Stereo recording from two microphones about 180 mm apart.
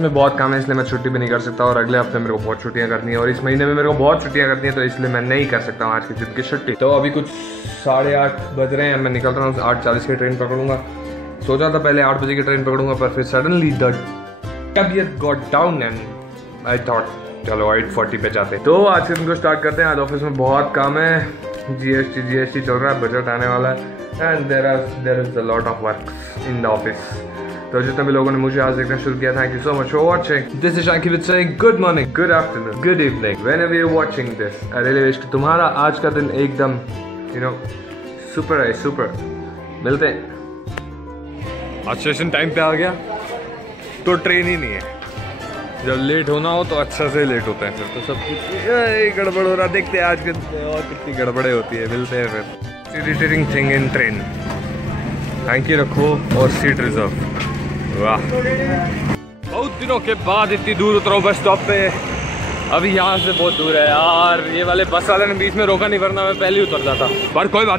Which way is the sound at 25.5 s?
Centre (ahead or behind).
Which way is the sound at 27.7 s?
15° right (ahead or behind).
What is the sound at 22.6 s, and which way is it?
A man's voice, 5° right (ahead or behind).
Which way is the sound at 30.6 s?
25° left (ahead or behind).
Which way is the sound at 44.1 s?
15° left (ahead or behind).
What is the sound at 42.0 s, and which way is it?
A man's voice, 5° left (ahead or behind).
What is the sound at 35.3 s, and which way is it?
A man's voice, 5° left (ahead or behind).